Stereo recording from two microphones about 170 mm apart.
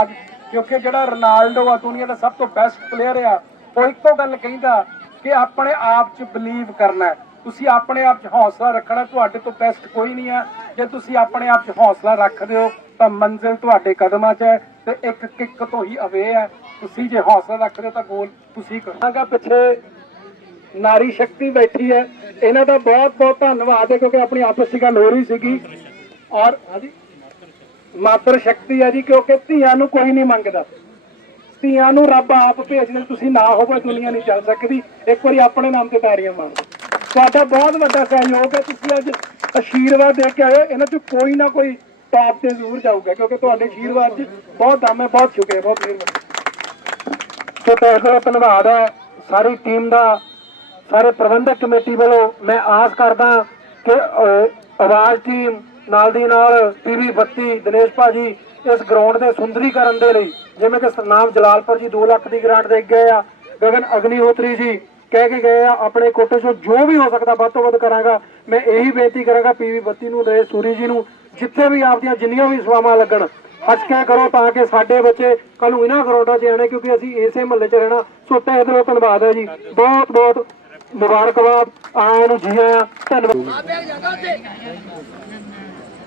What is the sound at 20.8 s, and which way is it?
A man's voice, 45° left (ahead or behind).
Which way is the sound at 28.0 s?
50° left (ahead or behind).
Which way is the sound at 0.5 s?
20° left (ahead or behind).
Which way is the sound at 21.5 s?
50° left (ahead or behind).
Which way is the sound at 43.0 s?
50° left (ahead or behind).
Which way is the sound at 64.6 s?
35° left (ahead or behind).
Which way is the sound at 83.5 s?
75° right (ahead or behind).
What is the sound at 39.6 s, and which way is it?
Speech, 50° left (ahead or behind).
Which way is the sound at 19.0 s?
35° left (ahead or behind).